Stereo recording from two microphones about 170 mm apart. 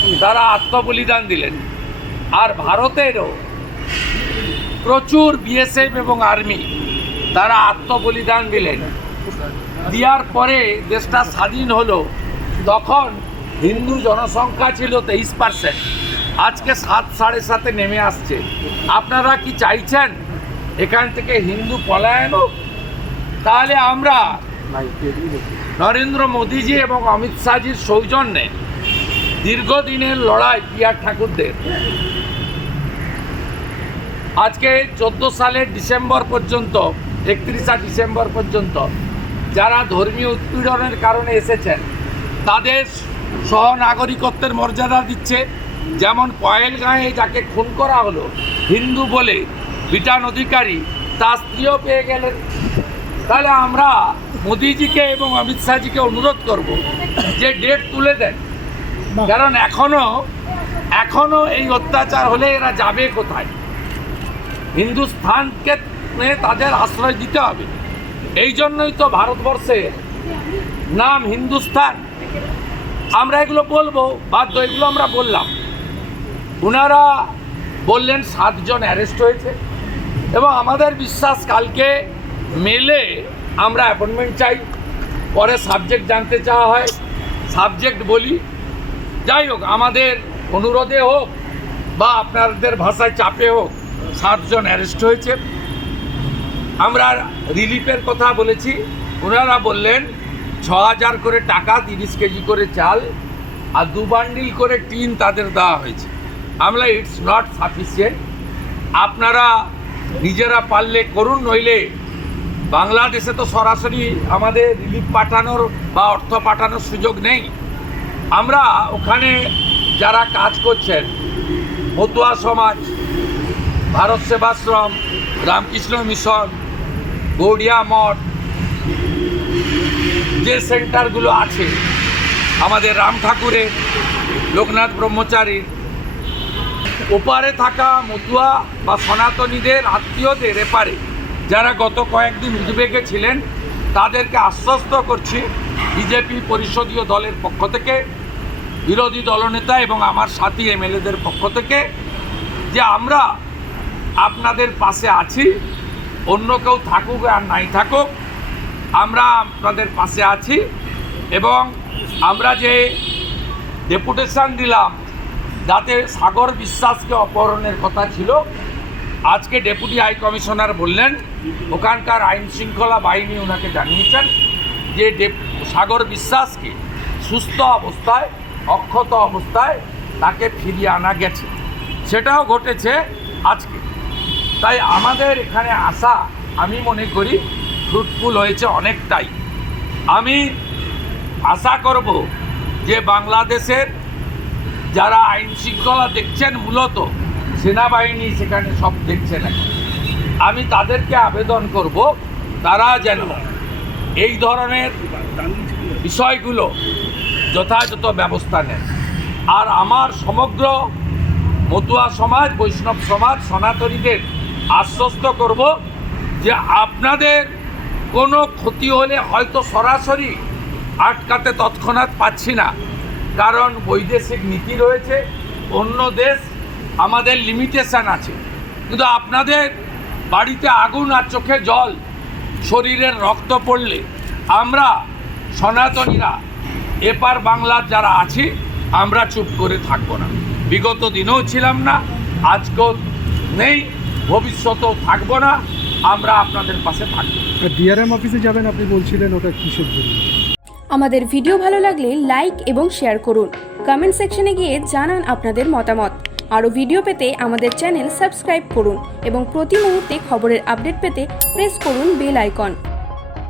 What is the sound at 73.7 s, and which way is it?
Speech, centre (ahead or behind).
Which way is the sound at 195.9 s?
Centre (ahead or behind).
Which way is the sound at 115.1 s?
5° left (ahead or behind).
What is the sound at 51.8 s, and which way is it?
Speech, 10° left (ahead or behind).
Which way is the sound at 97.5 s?
Centre (ahead or behind).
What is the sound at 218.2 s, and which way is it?
A man's voice, 5° left (ahead or behind).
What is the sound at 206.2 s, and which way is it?
A man's voice, 10° left (ahead or behind).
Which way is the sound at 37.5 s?
10° left (ahead or behind).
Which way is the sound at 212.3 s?
5° left (ahead or behind).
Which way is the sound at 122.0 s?
5° left (ahead or behind).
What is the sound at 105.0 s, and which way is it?
A man's voice, 5° left (ahead or behind).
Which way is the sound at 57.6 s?
5° left (ahead or behind).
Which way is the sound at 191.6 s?
5° left (ahead or behind).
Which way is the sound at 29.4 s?
Centre (ahead or behind).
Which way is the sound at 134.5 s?
Centre (ahead or behind).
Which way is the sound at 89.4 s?
Centre (ahead or behind).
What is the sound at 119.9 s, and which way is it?
A man's voice, 5° left (ahead or behind).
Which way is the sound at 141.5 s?
Centre (ahead or behind).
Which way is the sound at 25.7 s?
Centre (ahead or behind).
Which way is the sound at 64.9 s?
10° left (ahead or behind).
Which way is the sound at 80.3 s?
10° left (ahead or behind).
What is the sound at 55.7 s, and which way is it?
A man's voice, centre (ahead or behind).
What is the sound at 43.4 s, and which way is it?
Speech, 5° left (ahead or behind).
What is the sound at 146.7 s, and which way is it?
Speech, centre (ahead or behind).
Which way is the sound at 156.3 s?
5° left (ahead or behind).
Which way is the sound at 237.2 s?
5° left (ahead or behind).